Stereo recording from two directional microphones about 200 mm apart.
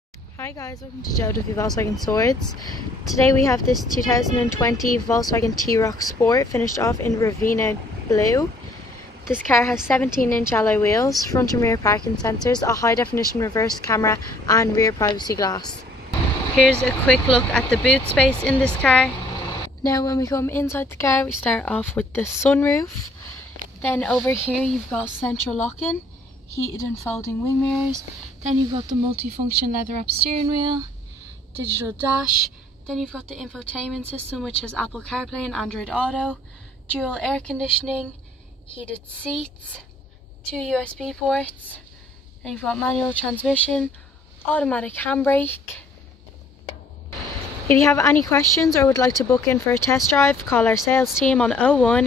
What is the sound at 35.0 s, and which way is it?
Speech, 5° left (ahead or behind).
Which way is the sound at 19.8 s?
15° left (ahead or behind).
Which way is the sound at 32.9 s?
5° left (ahead or behind).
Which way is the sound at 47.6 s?
15° left (ahead or behind).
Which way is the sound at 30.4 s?
25° right (ahead or behind).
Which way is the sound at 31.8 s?
10° right (ahead or behind).